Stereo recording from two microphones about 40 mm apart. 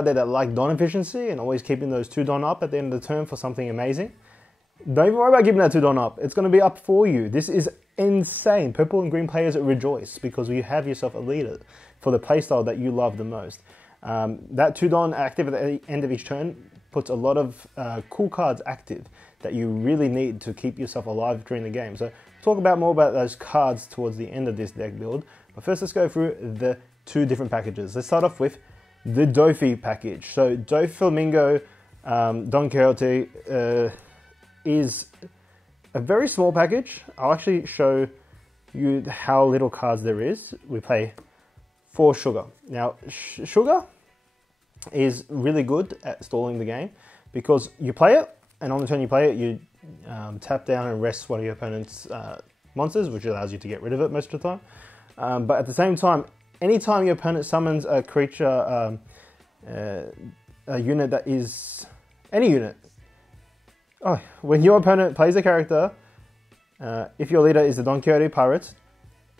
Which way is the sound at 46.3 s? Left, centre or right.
Right.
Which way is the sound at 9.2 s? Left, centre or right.
Right.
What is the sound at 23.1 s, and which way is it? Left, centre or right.
Speech, right.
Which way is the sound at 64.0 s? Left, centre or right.
Right.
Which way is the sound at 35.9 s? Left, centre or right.
Right.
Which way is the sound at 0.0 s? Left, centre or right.
Right.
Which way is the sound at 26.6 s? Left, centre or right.
Right.